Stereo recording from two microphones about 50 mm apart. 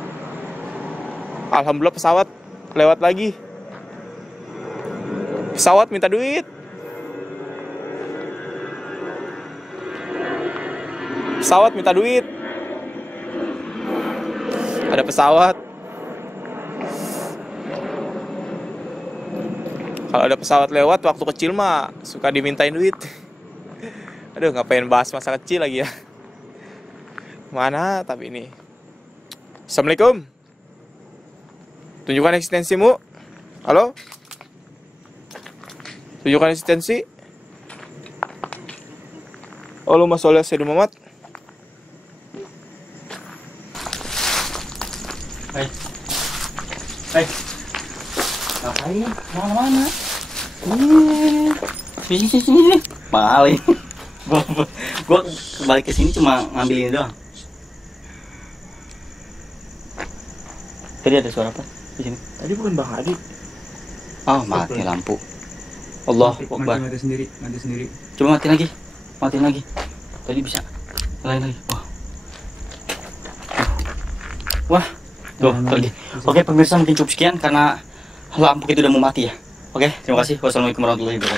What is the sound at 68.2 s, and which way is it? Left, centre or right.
Speech, centre.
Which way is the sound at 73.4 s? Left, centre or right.
Centre.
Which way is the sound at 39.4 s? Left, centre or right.
Left.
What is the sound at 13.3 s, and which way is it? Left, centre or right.
Vehicle, centre.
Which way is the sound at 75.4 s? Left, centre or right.
Centre.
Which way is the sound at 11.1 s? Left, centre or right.
Centre.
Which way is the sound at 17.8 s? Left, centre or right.
Centre.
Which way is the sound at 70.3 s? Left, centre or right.
Right.